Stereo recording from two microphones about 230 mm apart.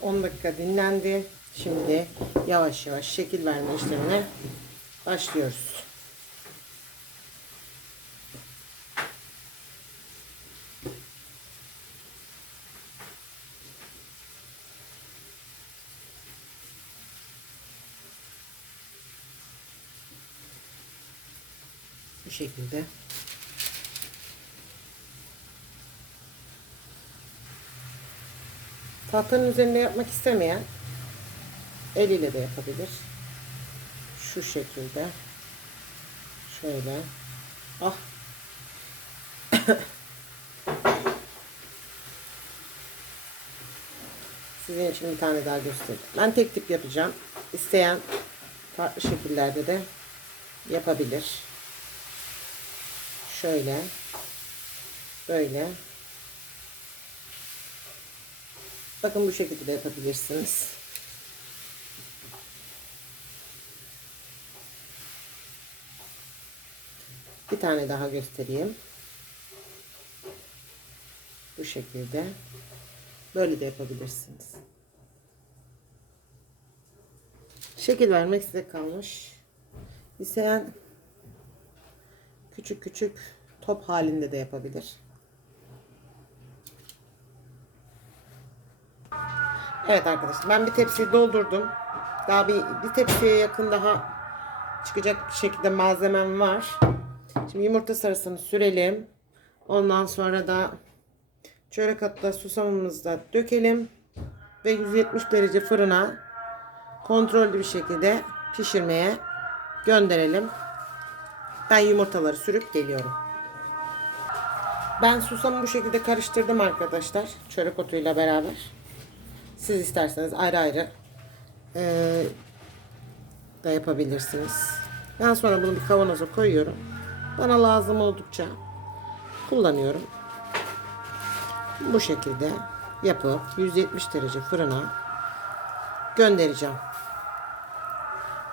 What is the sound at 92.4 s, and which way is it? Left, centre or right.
Speech, right.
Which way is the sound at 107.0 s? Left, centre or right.
Right.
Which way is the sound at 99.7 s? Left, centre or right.
Right.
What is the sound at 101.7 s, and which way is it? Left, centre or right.
Speech, right.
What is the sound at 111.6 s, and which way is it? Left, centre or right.
Speech, right.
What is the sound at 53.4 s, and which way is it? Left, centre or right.
Speech, right.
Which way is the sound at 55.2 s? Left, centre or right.
Right.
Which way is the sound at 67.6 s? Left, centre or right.
Right.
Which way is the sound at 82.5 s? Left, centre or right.
Right.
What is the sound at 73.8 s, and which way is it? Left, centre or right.
Speech, right.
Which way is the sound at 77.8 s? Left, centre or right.
Right.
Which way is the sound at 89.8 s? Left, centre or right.
Right.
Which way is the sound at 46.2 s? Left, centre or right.
Right.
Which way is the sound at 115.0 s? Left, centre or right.
Right.